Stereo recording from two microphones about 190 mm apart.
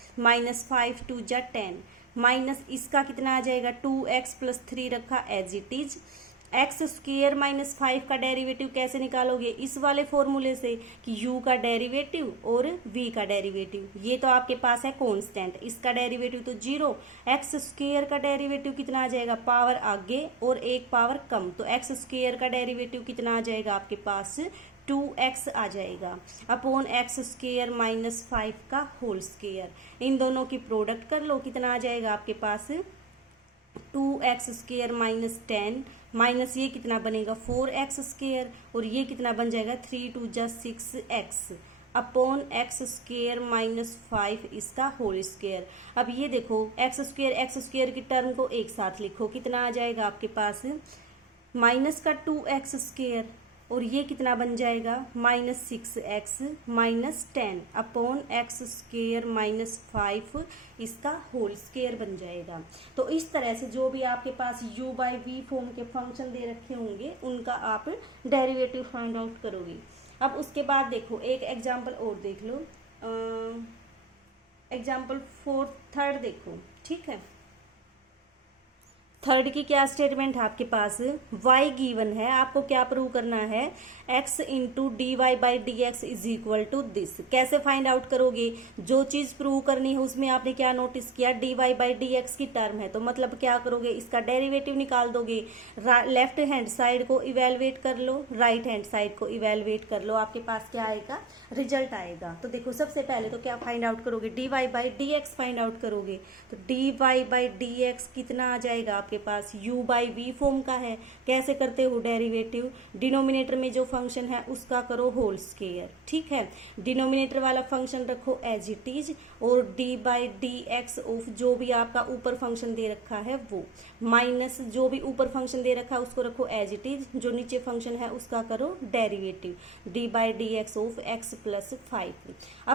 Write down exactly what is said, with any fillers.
Minus five to जा ten, minus इसका कितना आ जाएगा टू एक्स प्लस थ्री रखा as it is. X square minus five का डेरिवेटिव कैसे निकालोगे, इस वाले फॉर्मूले से कि u का डेरिवेटिव और v का डेरिवेटिव, ये तो आपके पास है कांस्टेंट, इसका डेरिवेटिव तो जीरो, एक्स स्क्वेयर का डेरिवेटिव कितना आ जाएगा पावर आगे और एक पावर कम, तो एक्स स्क्वेयर का डेरिवेटिव कितना आ जाएगा आपके पास टू एक्स आ जाएगा upon x square minus five का होल स्क्वेयर। इन दोनों की प्रोडक्ट कर लो, कितना आ जाएगा आपके पास to x square minus ten minus ये कितना बनेगा फोर एक्स स्क्वेयर और ये कितना बन जाएगा थ्री टू जा six x upon x square minus five इसका होल स्क्वेयर। अब ये देखो एक्स स्क्वेयर एक्स स्क्वेयर की टर्म को एक साथ लिखो, कितना आ जाएगा आपके पास माइनस का टू एक्स स्क्वेयर और ये कितना बन जाएगा minus six x minus ten upon x square minus five इसका होल स्क्वेयर बन जाएगा। तो इस तरह से जो भी आपके पास u बाई वी फॉर्म के फंक्शन दे रखे होंगे उनका आप डेरिवेटिव फाइंड आउट करोगे। अब उसके बाद देखो एक एग्जाम्पल और देख लो, एग्जाम्पल फोर्थ थर्ड देखो, ठीक है। थर्ड की क्या स्टेटमेंट है आपके पास, y गिवन है, आपको क्या प्रूव करना है x into D Y by D x is equal to this. कैसे फाइंड आउट करोगे, जो चीज प्रूव करनी है उसमें आपने क्या नोटिस किया D Y by D x की टर्म है, तो मतलब क्या करोगे इसका डेरिवेटिव निकाल दोगे। लेफ्ट हैंड साइड को इवेलुएट कर लो, राइट हैंड साइड को इवेलुएट कर लो, आपके पास क्या आएगा रिजल्ट आएगा। तो देखो सबसे पहले तो क्या फाइंड आउट करोगे D Y by D x find out करोगे, तो D Y by D x कितना आ जाएगा आपके पास u बाई वी फॉर्म का है। कैसे करते हो डेरिवेटिव, डिनोमिनेटर में जो फंक्शन है उसका करो होल स्क्वायर, ठीक है। डिनोमिनेटर वाला फंक्शन रखो एज इट इज और d by D x of जो भी आपका ऊपर फंक्शन दे रखा है वो माइनस जो भी ऊपर फंक्शन दे रखा है उसको रखो एज इट इज, जो नीचे फंक्शन है उसका करो derivative d by D x of x plus five.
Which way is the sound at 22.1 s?
40° right (ahead or behind).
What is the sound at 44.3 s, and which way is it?
A woman's voice, 40° right (ahead or behind).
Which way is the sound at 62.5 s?
30° right (ahead or behind).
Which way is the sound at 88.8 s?
45° right (ahead or behind).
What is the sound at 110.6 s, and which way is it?
A woman's voice, 35° right (ahead or behind).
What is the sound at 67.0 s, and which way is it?
A woman's voice, 35° right (ahead or behind).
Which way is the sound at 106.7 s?
50° right (ahead or behind).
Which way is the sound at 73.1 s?
45° right (ahead or behind).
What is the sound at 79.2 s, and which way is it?
A woman's voice, 30° right (ahead or behind).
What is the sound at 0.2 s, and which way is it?
A woman's voice, 45° right (ahead or behind).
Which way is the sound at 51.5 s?
45° right (ahead or behind).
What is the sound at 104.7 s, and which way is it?
A woman's voice, 25° right (ahead or behind).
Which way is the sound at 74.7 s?
50° right (ahead or behind).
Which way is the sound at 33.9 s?
40° right (ahead or behind).